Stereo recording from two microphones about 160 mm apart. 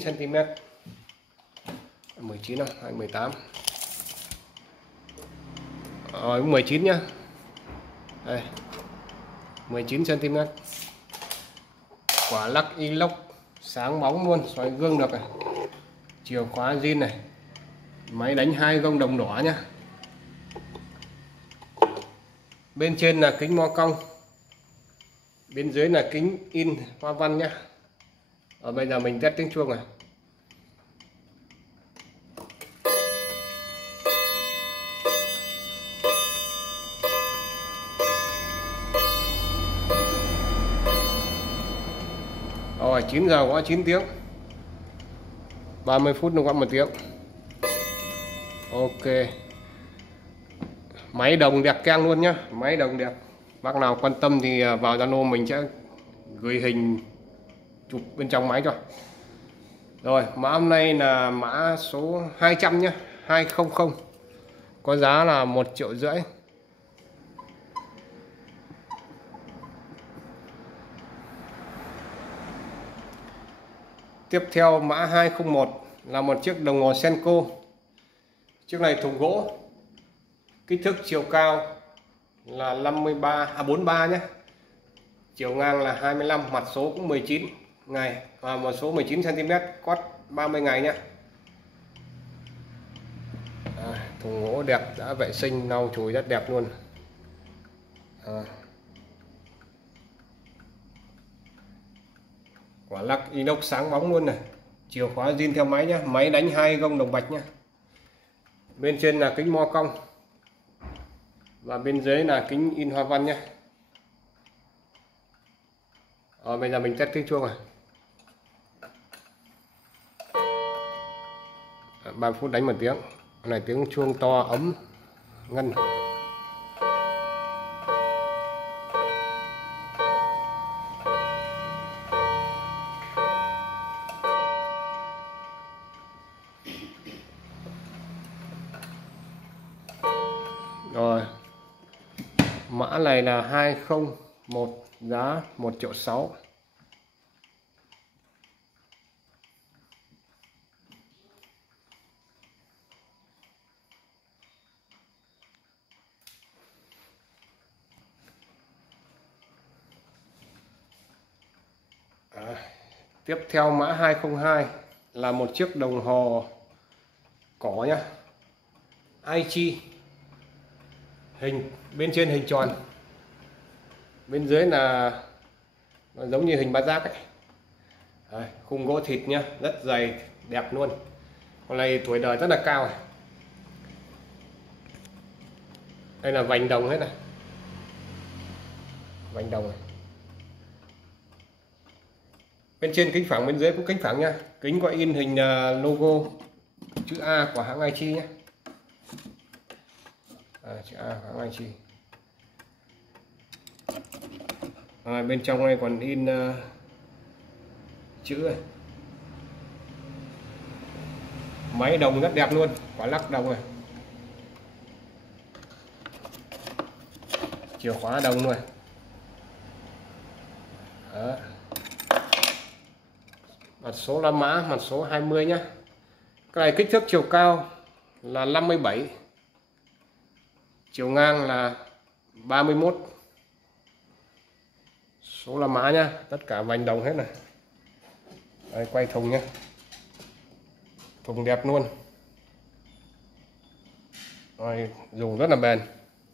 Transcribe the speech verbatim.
xăng ti mét, mười chín à, hay mười tám. Rồi mười chín nhá. Đây. mười chín xăng ti mét. Quả lắc inox sáng bóng luôn, xoay gương được này. Chìa khóa zin này. Máy đánh hai gông đồng đỏ nhá. Bên trên là kính mo cong, bên dưới là kính in hoa văn nhá. Ở bây giờ mình test tiếng chuông này. Rồi chín giờ gõ chín tiếng, ba mươi phút nó gõ một tiếng. Ok, máy đồng đẹp keng luôn nhá, máy đồng đẹp. Bác nào quan tâm thì vào Zalo mình sẽ gửi hình chụp bên trong máy cho. Rồi mã hôm nay là mã số hai trăm nhá, hai trăm, có giá là một triệu rưỡi. Tiếp theo mã hai không một là một chiếc đồng hồ Senko. Chiếc này thùng gỗ, kích thước chiều cao là năm mươi ba, à bốn mươi ba nhé, chiều ngang là hai mươi lăm, mặt số cũng mười chín ngày và một số mười chín xăng ti mét, cót ba mươi ngày nhé. À, thùng gỗ đẹp, đã vệ sinh lau chùi rất đẹp luôn. À. Quả lắc inox sáng bóng luôn này, chìa khóa zin theo máy nhé, máy đánh hai gông đồng bạch nhé. Bên trên là kính mo cong và bên dưới là kính in hoa văn nhé. Rồi bây giờ mình test tiếng chuông này. ba phút đánh một tiếng. Cái này tiếng chuông to ấm ngân. Rồi mã này là hai không một, giá một triệu sáu. À, tiếp theo mã hai không hai là một chiếc đồng hồ cổ nhá, Aichi. Hình bên trên hình tròn, bên dưới là nó giống như hình bát giác ấy. Đấy, khung gỗ thịt nhá, rất dày đẹp luôn. Con này tuổi đời rất là cao này. Đây là vành đồng hết này, vành đồng này. Bên trên kính phẳng, bên dưới cũng kính phẳng nha. Kính có in hình logo chữ A của hãng Aichi nhé. À, chữ A của hãng Aichi. À, bên trong này còn in uh, chữ này. Máy đồng rất đẹp luôn, quả lắc đồng này, chìa khóa đồng rồi. Đó. Mặt số La Mã, mặt số hai mươi nhá. Cái này kích thước chiều cao là năm mươi bảy, chiều ngang là ba mươi mốt. Số La Mã nhá, tất cả vành đồng hết này. Đây, quay thùng nhá, thùng đẹp luôn. Rồi, dùng rất là bền.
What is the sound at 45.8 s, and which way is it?
Speech, 5° left (ahead or behind).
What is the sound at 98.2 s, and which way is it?
Music, centre (ahead or behind).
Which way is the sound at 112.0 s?
Centre (ahead or behind).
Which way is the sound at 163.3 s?
10° right (ahead or behind).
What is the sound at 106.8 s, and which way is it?
Speech, centre (ahead or behind).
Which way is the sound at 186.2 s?
5° right (ahead or behind).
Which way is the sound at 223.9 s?
10° right (ahead or behind).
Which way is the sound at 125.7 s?
30° right (ahead or behind).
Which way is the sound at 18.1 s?
10° left (ahead or behind).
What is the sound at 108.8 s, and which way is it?
Speech, 15° right (ahead or behind).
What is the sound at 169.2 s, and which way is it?
Speech, centre (ahead or behind).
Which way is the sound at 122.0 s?
Centre (ahead or behind).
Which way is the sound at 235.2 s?
15° right (ahead or behind).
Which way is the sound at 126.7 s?
30° right (ahead or behind).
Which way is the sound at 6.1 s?
5° right (ahead or behind).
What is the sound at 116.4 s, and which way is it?
Speech, centre (ahead or behind).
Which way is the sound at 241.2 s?
Centre (ahead or behind).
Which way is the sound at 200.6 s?
Centre (ahead or behind).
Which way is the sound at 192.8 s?
5° right (ahead or behind).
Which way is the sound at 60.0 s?
5° left (ahead or behind).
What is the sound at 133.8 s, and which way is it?
Tick-tock, 25° right (ahead or behind).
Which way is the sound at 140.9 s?
5° right (ahead or behind).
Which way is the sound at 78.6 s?
Centre (ahead or behind).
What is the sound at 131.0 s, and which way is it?
Clock, 25° right (ahead or behind).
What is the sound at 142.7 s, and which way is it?
Speech, 5° right (ahead or behind).